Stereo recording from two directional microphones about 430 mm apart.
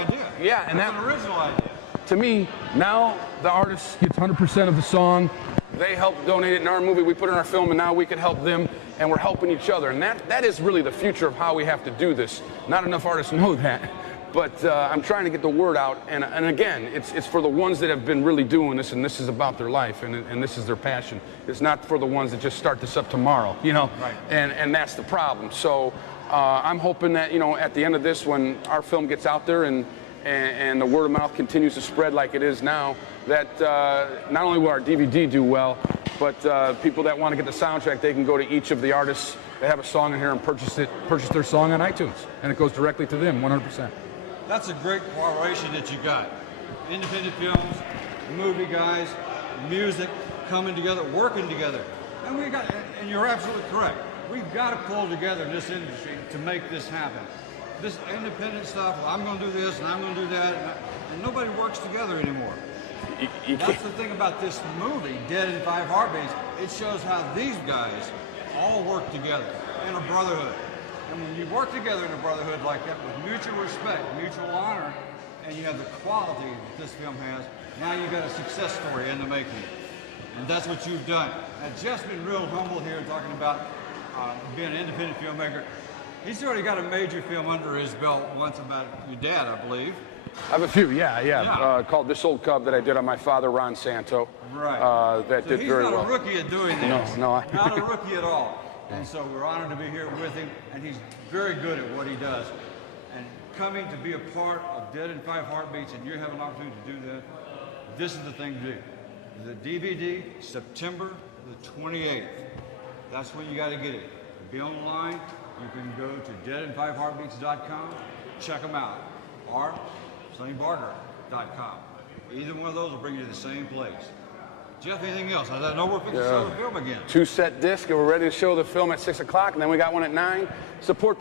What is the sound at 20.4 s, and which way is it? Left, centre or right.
A man's voice, left.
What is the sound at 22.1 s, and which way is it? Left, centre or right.
A man's voice, left.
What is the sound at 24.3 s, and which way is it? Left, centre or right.
A man's voice, left.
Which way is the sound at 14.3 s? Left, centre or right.
Left.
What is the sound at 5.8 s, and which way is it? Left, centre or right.
A man's voice, left.